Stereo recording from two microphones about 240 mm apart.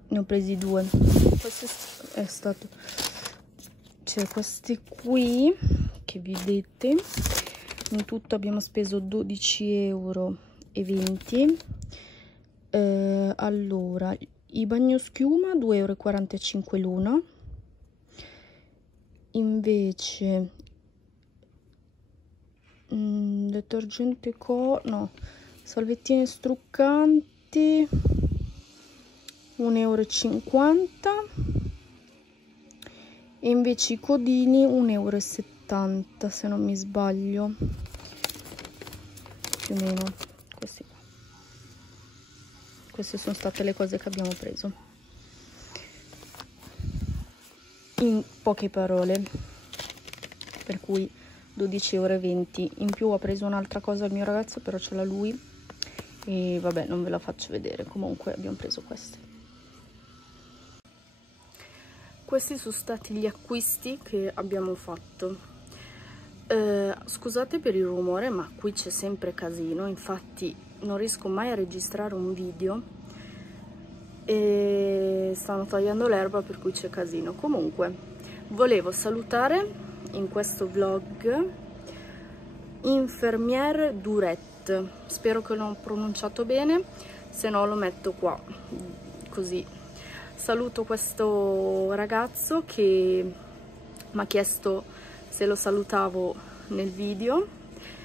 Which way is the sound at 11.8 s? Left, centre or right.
Centre.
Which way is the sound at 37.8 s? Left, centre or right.
Centre.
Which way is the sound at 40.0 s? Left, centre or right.
Centre.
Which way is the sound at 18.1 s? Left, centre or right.
Centre.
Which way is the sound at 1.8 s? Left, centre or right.
Centre.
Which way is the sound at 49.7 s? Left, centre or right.
Left.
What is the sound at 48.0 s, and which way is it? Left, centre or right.
Speech, centre.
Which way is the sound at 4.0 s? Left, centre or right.
Centre.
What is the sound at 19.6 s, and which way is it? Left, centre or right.
Speech, centre.